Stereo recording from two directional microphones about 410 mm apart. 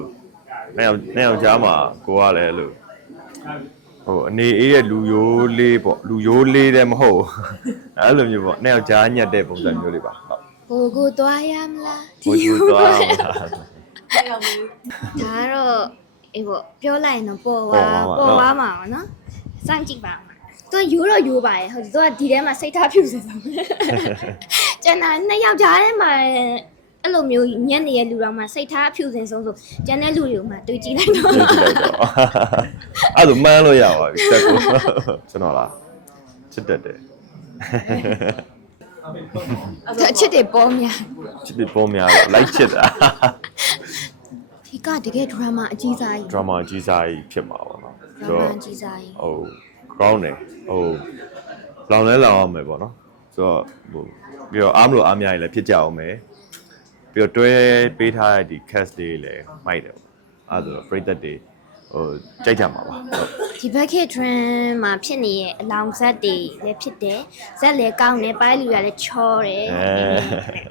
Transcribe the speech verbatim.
နှစ်ယောက်နှစ်ယောက်ကြားမှာကိုကလည်းလို့ဟိုအနေအေးရဲ့လူရိုးလေးပေါ့လူရိုးလေးလည်းမဟုတ်အဲ့လိုမျိုးပေါ့နှစ်ယောက်ကြားညက်တဲ့ပုံစံမျိုးလေးပါဟုတ်ကိုကိုသွားရမလားကိုကိုသွားရမလားဒါတော့အေးပေါ့ပြောလိုက်ရင်တော့ပေါ်သွားပေါ်သွားမှာပေါ့နော်စမ်းကြည့်ပါဦးသူကရိုးတော့ရိုးပါရဲ့ဟုတ်သူကဒီထဲမှာစိတ်ထားဖြူစင်ဆုံးကျန်တာနှစ်ယောက်ကြားထဲမှာအဲ့လိုမျိုးညက်နေတဲ့လူတော်မှာစိတ်ထားဖြူစင်ဆုံးဆိုကျန်တဲ့လူတွေကိုမှတွေးကြည့်လိုက်တော့အဲ့လိုမှန်းလို့ရပါပြီတက်ကိုကျွန်တော်လားချစ်တတ်တယ်အဲ့ချစ်တယ်ပေါ်များချစ်တယ်ပေါ်များလိုက်ချစ်တာဒီကတကယ် drama အကြီးစားကြီး drama အကြီးစားကြီးဖြစ်မှာပေါ့နော် drama အကြီးစားကြီးဟုတ်ကောင်းတယ်ဟိုလောင်လဲလောင်အောင်မယ်ပေါ့နော်ဆိုတော့ဟိုပြီးတော့အားမလို့အားများကြီးလည်းဖြစ်ကြအောင်မယ်ပြီးတော့တွဲပေးထားတဲ့ဒီ cast လေးလည်းမိုက်တယ်အဲ့ဒါဆိုတော့ပရိသတ်တွေဟိုကြိုက်ကြမှာပါဒီဘက်ခေတ် trend မှာဖြစ်နေရဲ့အလောင်ဇက်တွေလည်းဖြစ်တယ်ဇက်လည်းကောင်းတယ်ပိုင်းလူရလည်းချောတယ်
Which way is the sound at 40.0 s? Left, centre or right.
Left.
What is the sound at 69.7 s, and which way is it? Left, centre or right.
Speech, centre.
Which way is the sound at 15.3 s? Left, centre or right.
Left.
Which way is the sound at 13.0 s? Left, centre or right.
Centre.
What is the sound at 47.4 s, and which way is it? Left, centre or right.
Speech, centre.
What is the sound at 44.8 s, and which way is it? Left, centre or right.
A woman's voice, left.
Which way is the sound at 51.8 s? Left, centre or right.
Right.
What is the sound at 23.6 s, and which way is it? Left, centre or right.
Chuckle, left.